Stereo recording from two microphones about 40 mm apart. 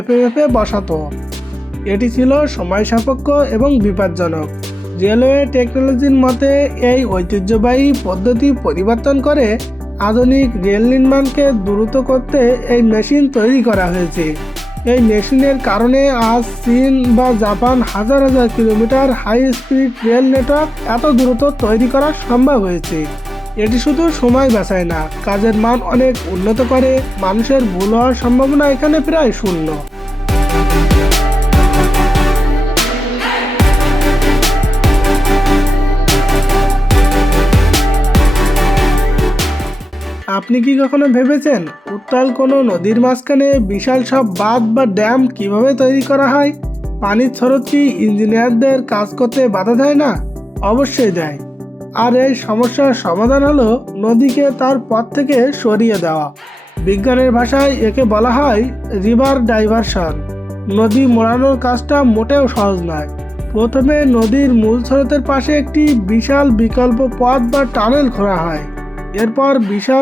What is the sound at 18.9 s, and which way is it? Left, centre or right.
Music, left.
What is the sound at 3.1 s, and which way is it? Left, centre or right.
Music, left.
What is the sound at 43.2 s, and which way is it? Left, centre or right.
Speech, left.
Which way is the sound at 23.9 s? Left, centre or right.
Centre.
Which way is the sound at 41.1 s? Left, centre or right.
Left.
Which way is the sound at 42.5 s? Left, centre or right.
Left.